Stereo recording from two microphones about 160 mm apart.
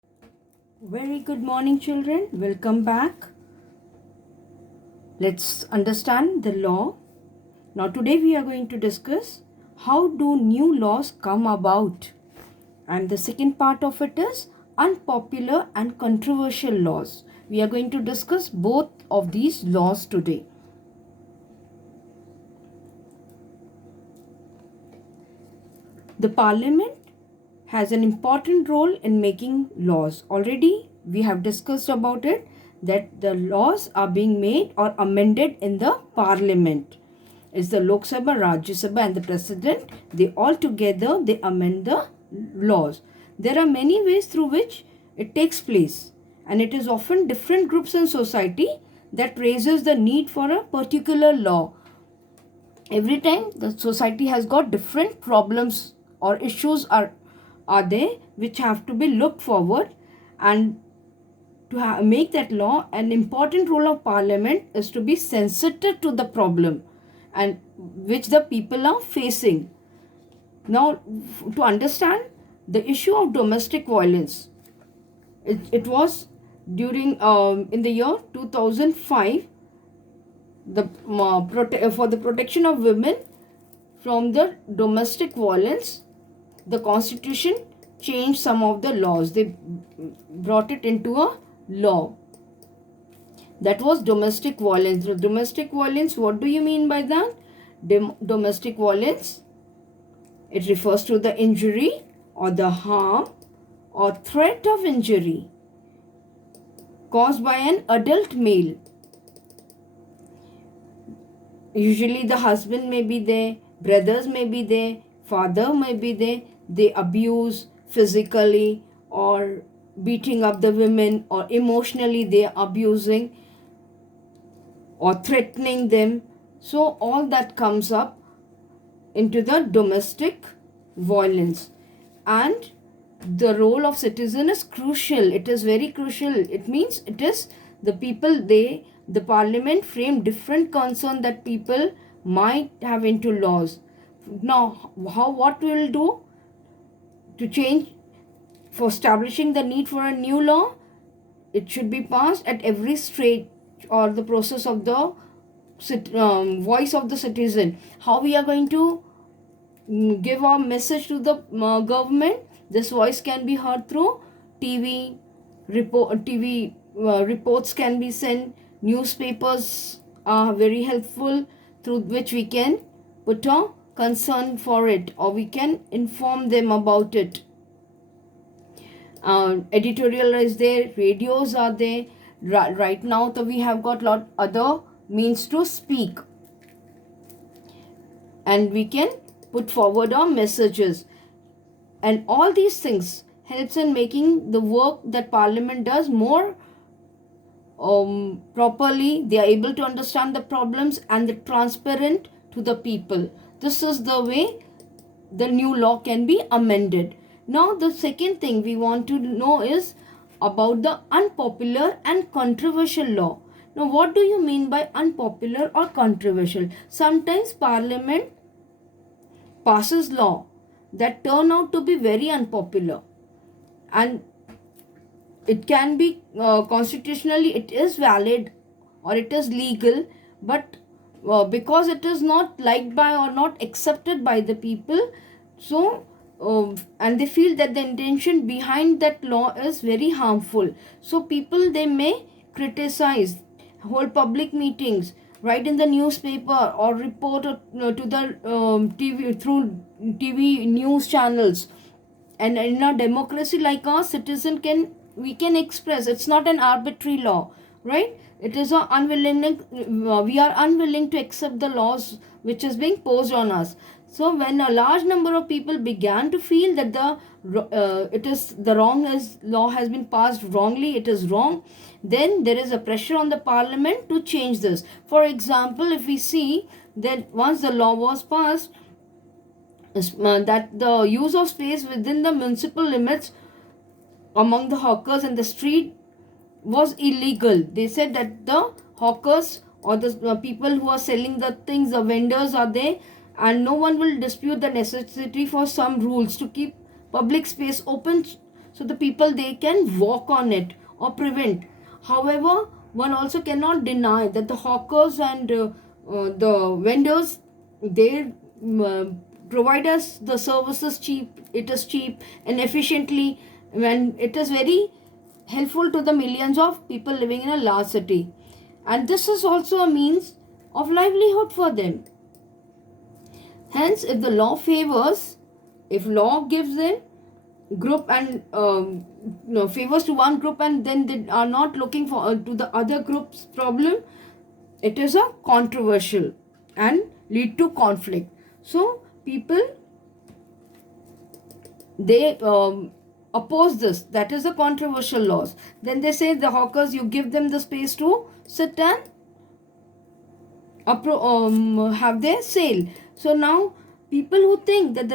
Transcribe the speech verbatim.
Very good morning, children. Welcome back. Let's understand the law. Now today we are going to discuss how do new laws come about. And the second part of it is unpopular and controversial laws. We are going to discuss both of these laws today. The Parliament has an important role in making laws. Already we have discussed about it, that the laws are being made or amended in the Parliament. It's the Lok Sabha, Rajya Sabha and the President. They all together, they amend the laws. There are many ways through which it takes place, and it is often different groups in society that raises the need for a particular law. Every time the society has got different problems or issues are are there which have to be looked forward, and to ha- make that law, an important role of Parliament is to be sensitive to the problem and which the people are facing. Now, f- to understand the issue of domestic violence, it, it was during um, in the year two thousand five, the uh, prote- for the protection of women from the domestic violence, the Constitution changed some of the laws. They brought it into a law. That was domestic violence. The domestic violence, what do you mean by that? Dom- domestic violence, it refers to the injury or the harm or threat of injury caused by an adult male. Usually the husband may be there, brothers may be there, father may be there. They abuse physically or beating up the women, or emotionally they are abusing or threatening them. So all that comes up into the domestic violence. And the role of citizen is crucial. It is very crucial. It means it is the people, they, the Parliament frame different concerns that people might have into laws. Now, how what we will do to change, for establishing the need for a new law, it should be passed at every stage or the process of the um, voice of the citizen. How we are going to give our message to the uh, government? This voice can be heard through T V, report, T V uh, reports can be sent, newspapers are very helpful, through which we can put a concern for it, or we can inform them about it. Uh, editorial is there, radios are there. Right, right now, so we have got lot other means to speak, and we can put forward our messages. And all these things helps in making the work that Parliament does more um, properly. They are able to understand the problems and they're transparent to the people. This is the way the new law can be amended. Now the second thing we want to know is about the unpopular and controversial law. Now what do you mean by unpopular or controversial? Sometimes Parliament passes law that turn out to be very unpopular, and it can be uh, constitutionally it is valid or it is legal, but uh, because it is not liked by or not accepted by the people, so uh, and they feel that the intention behind that law is very harmful, so people they may criticize, hold public meetings, write in the newspaper or report uh, to the um, T V through T V news channels. And in a democracy like ours, citizen can we can express. It's not an arbitrary law, right? It is a unwilling. Uh, we are unwilling to accept the laws which is being posed on us. So when a large number of people began to feel that the uh, it is the wrong as law has been passed wrongly, it is wrong, then there is a pressure on the Parliament to change this. For example, if we see that once the law was passed, uh, that the use of space within the municipal limits among the hawkers in the street was illegal. They said that the hawkers or the uh, people who are selling the things, the vendors are there, and no one will dispute the necessity for some rules to keep public space open so the people they can walk on it or prevent. However, one also cannot deny that the hawkers and uh, uh, the vendors, they uh, provide us the services cheap, it is cheap and efficiently, when it is very helpful to the millions of people living in a large city. And this is also a means of livelihood for them. Hence, if the law favors, if law gives them group and um, no, favors to one group and then they are not looking for uh, to the other group's problem, it is a controversial and lead to conflict. So people, they um, oppose this. That is the controversial laws. Then they say the hawkers, you give them the space to sit and um, have their sale. So now people who think that the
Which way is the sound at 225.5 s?
65° left (ahead or behind).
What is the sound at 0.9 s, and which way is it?
A woman's voice, 35° left (ahead or behind).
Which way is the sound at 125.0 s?
40° left (ahead or behind).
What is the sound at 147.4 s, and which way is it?
Speech, 50° left (ahead or behind).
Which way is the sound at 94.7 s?
35° left (ahead or behind).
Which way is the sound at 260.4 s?
40° left (ahead or behind).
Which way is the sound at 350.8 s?
50° left (ahead or behind).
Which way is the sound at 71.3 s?
45° left (ahead or behind).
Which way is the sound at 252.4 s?
45° left (ahead or behind).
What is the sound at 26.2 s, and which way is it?
A woman's voice, 40° left (ahead or behind).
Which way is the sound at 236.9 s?
45° left (ahead or behind).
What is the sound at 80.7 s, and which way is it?
A woman's voice, 35° left (ahead or behind).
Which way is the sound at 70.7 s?
45° left (ahead or behind).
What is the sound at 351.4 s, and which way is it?
A woman's voice, 40° left (ahead or behind).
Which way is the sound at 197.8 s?
35° left (ahead or behind).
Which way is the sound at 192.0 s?
40° left (ahead or behind).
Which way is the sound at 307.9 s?
45° left (ahead or behind).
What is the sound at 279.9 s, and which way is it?
Speech, 45° left (ahead or behind).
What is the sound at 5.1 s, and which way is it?
A woman's voice, 30° left (ahead or behind).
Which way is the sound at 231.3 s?
45° left (ahead or behind).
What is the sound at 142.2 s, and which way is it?
Speech, 50° left (ahead or behind).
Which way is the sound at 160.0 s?
50° left (ahead or behind).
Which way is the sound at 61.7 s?
40° left (ahead or behind).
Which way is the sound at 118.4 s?
40° left (ahead or behind).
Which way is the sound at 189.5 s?
40° left (ahead or behind).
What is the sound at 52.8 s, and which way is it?
A woman's voice, 40° left (ahead or behind).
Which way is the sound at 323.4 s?
35° left (ahead or behind).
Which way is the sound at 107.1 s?
40° left (ahead or behind).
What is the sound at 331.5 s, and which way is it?
Speech, 40° left (ahead or behind).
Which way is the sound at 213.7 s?
45° left (ahead or behind).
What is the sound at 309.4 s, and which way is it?
A woman's voice, 50° left (ahead or behind).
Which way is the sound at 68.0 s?
35° left (ahead or behind).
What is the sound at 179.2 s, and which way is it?
Speech, 50° left (ahead or behind).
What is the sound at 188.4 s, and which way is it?
Speech, 35° left (ahead or behind).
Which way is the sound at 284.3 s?
45° left (ahead or behind).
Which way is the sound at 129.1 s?
45° left (ahead or behind).